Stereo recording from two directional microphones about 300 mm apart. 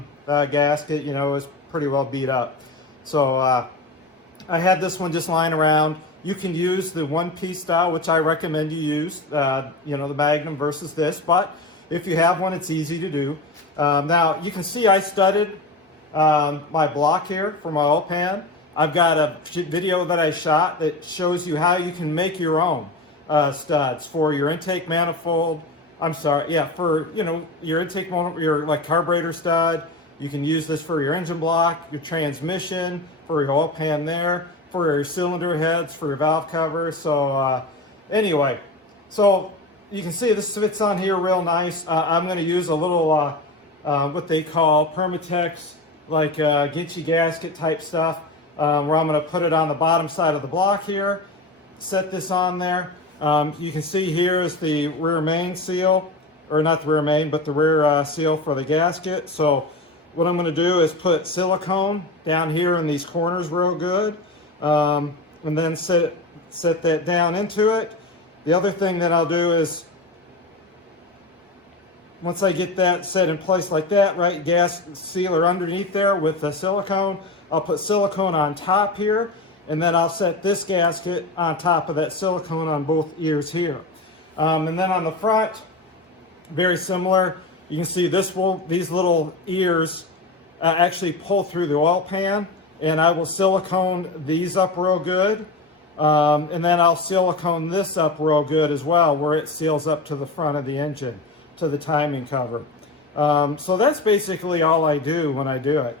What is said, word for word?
uh, gasket, you know, it was pretty well beat up. So uh, I had this one just lying around. You can use the one-piece style, which I recommend you use, uh, you know, the Magnum versus this, but if you have one, it's easy to do. Um, now, you can see I studded um, my block here for my oil pan. I've got a video that I shot that shows you how you can make your own uh, studs for your intake manifold. I'm sorry, yeah, for, you know, your intake, your like carburetor stud. You can use this for your engine block, your transmission, for your oil pan there, for your cylinder heads, for your valve covers. So uh, anyway, so you can see this fits on here real nice. Uh, I'm going to use a little uh, uh, what they call Permatex, like uh, Ginchy gasket type stuff, um, where I'm going to put it on the bottom side of the block here, set this on there. Um, you can see here is the rear main seal, or not the rear main, but the rear uh, seal for the gasket. So what I'm going to do is put silicone down here in these corners real good, um, and then set, set that down into it. The other thing that I'll do is, once I get that set in place like that, right, gas sealer underneath there with the silicone, I'll put silicone on top here, and then I'll set this gasket on top of that silicone on both ears here. Um, and then on the front, very similar. You can see this will, these little ears uh, actually pull through the oil pan, and I will silicone these up real good. Um, and then I'll silicone this up real good as well, where it seals up to the front of the engine, to the timing cover. Um, so that's basically all I do when I do it.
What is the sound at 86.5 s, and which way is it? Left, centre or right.
A man's voice, centre.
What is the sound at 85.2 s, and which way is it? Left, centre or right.
A man's voice, centre.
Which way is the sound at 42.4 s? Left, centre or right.
Centre.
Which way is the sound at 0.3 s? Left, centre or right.
Centre.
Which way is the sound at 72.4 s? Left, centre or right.
Centre.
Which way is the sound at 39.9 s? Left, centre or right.
Centre.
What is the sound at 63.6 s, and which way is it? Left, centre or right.
A man's voice, centre.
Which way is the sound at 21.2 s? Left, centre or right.
Centre.